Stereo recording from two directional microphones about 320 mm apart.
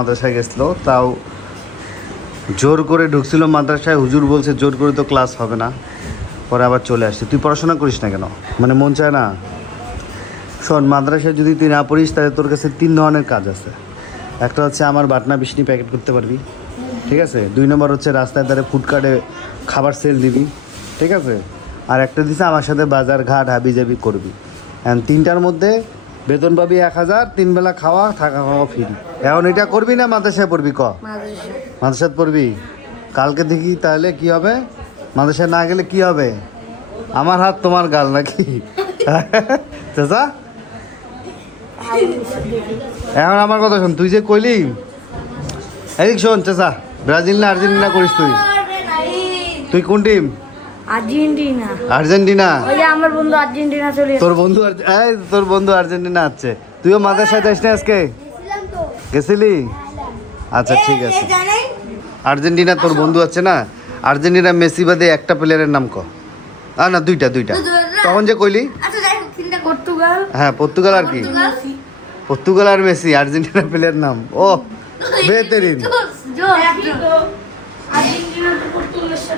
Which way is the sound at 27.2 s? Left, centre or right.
Centre.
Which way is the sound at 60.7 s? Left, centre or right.
Right.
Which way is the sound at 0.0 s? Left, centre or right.
Centre.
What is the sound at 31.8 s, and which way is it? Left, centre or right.
A man's voice, centre.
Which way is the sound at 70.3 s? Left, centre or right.
Centre.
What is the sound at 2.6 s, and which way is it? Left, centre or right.
A man's voice, centre.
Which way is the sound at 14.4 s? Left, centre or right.
Centre.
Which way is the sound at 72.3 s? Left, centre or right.
Centre.